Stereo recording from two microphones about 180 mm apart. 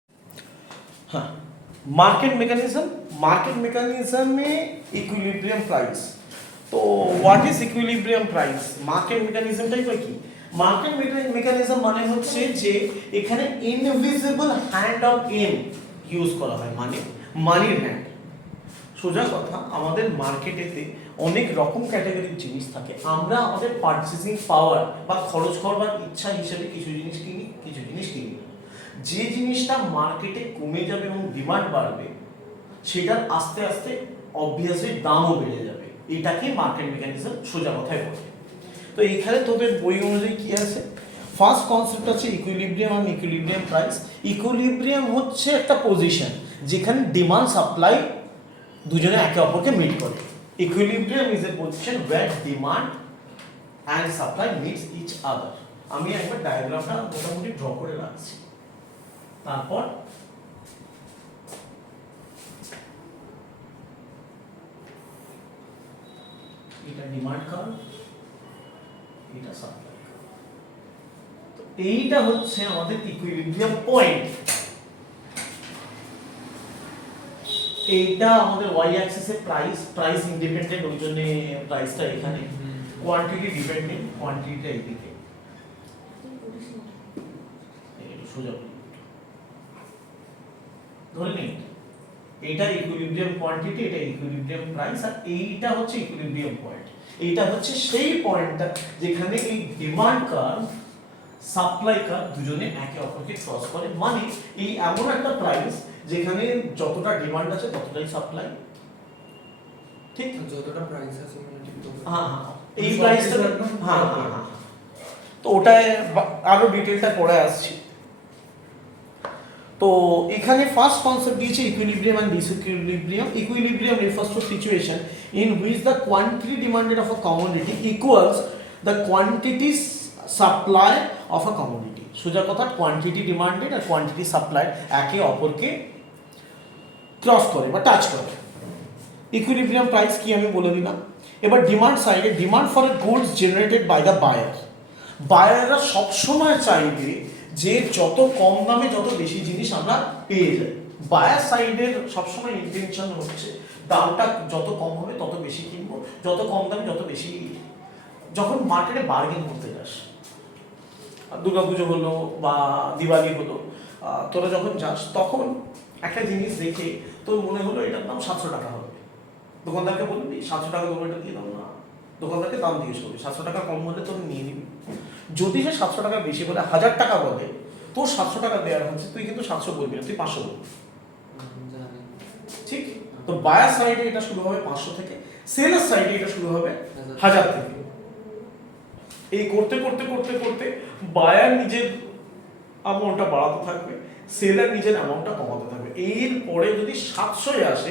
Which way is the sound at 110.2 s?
25° left (ahead or behind).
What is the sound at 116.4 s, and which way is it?
A man's voice, 15° right (ahead or behind).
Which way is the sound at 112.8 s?
25° left (ahead or behind).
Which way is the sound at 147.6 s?
30° left (ahead or behind).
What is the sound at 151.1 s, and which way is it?
Speech, 20° left (ahead or behind).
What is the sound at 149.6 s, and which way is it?
Speech, 30° left (ahead or behind).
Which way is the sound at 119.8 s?
15° right (ahead or behind).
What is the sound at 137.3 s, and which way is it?
Speech, 30° right (ahead or behind).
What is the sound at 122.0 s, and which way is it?
Speech, 25° right (ahead or behind).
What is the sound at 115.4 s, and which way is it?
Speech, centre (ahead or behind).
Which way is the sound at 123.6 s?
30° right (ahead or behind).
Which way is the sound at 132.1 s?
30° right (ahead or behind).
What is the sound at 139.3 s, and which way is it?
Speech, 35° right (ahead or behind).